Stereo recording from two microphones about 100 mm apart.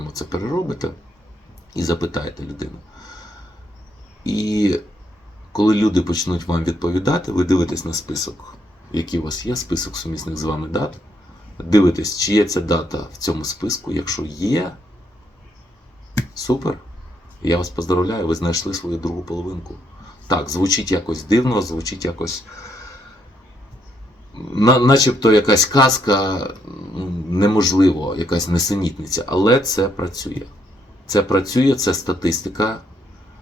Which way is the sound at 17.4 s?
40° left (ahead or behind).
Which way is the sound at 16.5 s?
40° left (ahead or behind).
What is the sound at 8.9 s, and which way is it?
Speech, 45° left (ahead or behind).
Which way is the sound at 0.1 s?
40° left (ahead or behind).